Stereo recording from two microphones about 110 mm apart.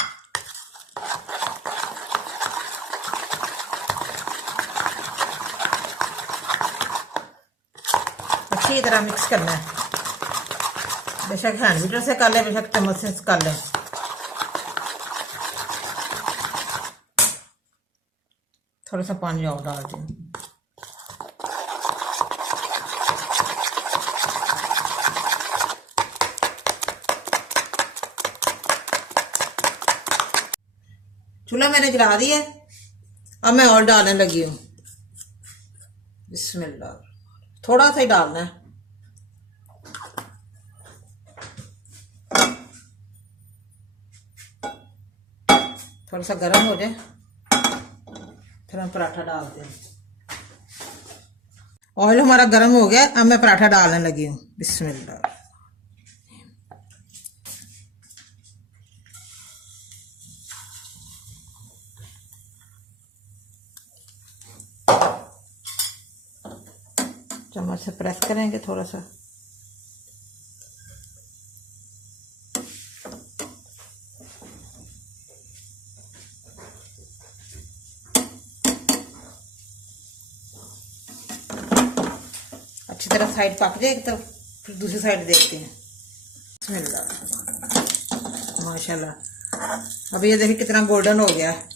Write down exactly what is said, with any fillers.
अच्छी तरह मिक्स करना है। बेशक हैंड बीटर से कर ले, बेशक चम्मच से कर ले। थोड़ा सा पानी और डाल दें। चूल्हा मैंने जला दिया है, अब मैं और डालने लगी हूँ। बिस्मिल्लाह, थोड़ा सा ही डालना है। थोड़ा सा गर्म हो जाए फिर हम पराठा डालते हैं। ऑयल हमारा गर्म हो गया, अब मैं पराठा डालने लगी हूँ। बिस्मिल्लाह। चम्मच से प्रेस करेंगे थोड़ा सा। अच्छी तरह साइड पक जाए एक तरफ, फिर दूसरी साइड देखते हैं। बिस्मिल्लाह, माशाल्लाह। अब ये देखिए कितना गोल्डन हो गया।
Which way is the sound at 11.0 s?
Centre (ahead or behind).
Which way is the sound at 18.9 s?
Centre (ahead or behind).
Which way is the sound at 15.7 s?
Centre (ahead or behind).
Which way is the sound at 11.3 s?
20° left (ahead or behind).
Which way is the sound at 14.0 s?
5° right (ahead or behind).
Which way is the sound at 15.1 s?
Centre (ahead or behind).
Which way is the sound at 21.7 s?
Centre (ahead or behind).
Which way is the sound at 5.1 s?
Centre (ahead or behind).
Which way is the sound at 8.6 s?
20° left (ahead or behind).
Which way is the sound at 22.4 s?
Centre (ahead or behind).